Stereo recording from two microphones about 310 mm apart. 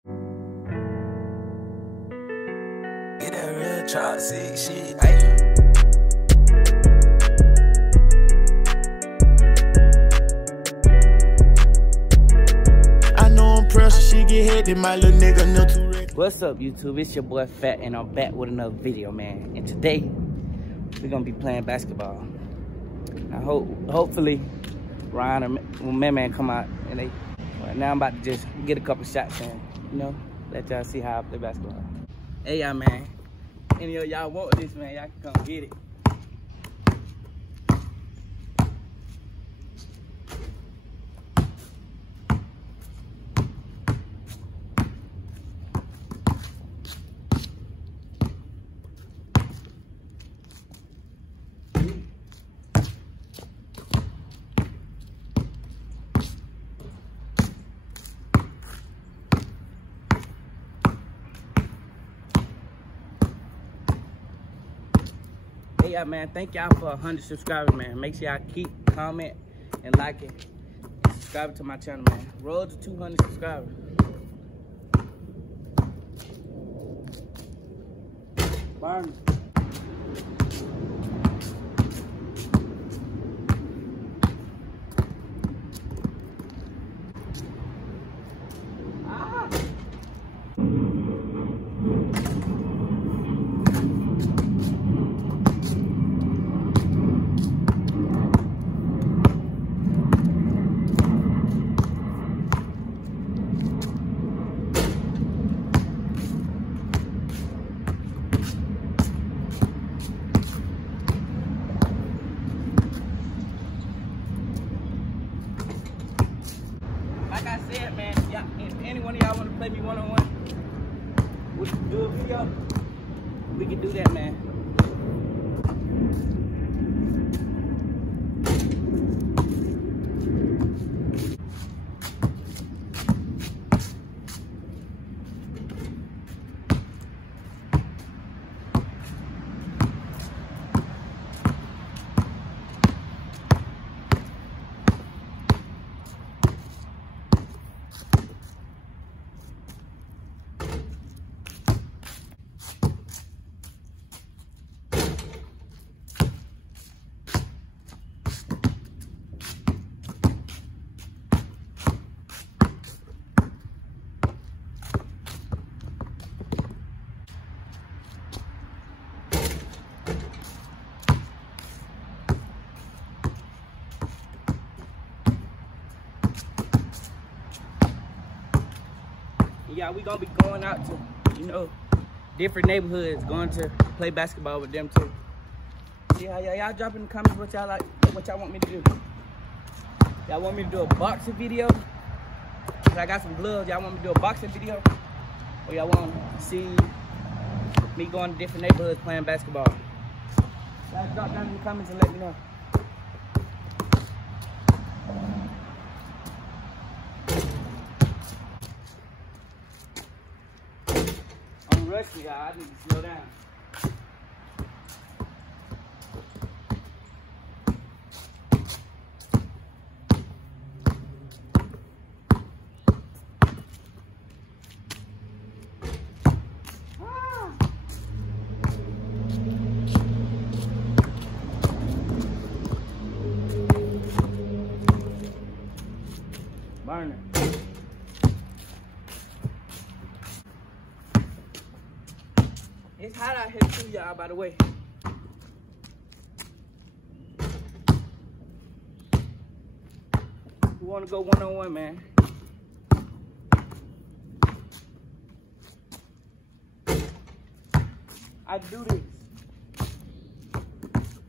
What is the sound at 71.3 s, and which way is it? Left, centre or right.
Speech, centre.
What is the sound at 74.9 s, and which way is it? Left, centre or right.
Basketball bounce, centre.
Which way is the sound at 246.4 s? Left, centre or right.
Centre.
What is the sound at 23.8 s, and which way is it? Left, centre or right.
Speech, centre.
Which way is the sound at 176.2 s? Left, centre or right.
Centre.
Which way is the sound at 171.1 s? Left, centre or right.
Centre.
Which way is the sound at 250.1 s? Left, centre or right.
Centre.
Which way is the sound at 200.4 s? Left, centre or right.
Centre.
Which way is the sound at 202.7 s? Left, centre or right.
Centre.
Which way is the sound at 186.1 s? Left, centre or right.
Centre.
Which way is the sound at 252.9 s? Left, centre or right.
Centre.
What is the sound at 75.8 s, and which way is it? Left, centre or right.
Shuffle, centre.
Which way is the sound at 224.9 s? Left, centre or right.
Centre.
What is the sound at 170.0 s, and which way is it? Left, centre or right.
Vehicle, centre.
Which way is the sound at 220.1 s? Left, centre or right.
Centre.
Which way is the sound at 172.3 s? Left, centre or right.
Centre.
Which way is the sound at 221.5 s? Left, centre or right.
Centre.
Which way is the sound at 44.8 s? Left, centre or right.
Centre.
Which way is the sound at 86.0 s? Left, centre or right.
Centre.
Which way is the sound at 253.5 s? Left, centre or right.
Centre.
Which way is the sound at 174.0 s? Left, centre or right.
Centre.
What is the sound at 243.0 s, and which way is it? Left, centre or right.
Speech, centre.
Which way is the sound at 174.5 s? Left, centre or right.
Centre.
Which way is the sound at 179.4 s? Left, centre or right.
Centre.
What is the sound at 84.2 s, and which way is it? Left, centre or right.
Basketball bounce, centre.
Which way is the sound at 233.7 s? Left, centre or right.
Centre.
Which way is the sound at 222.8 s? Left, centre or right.
Centre.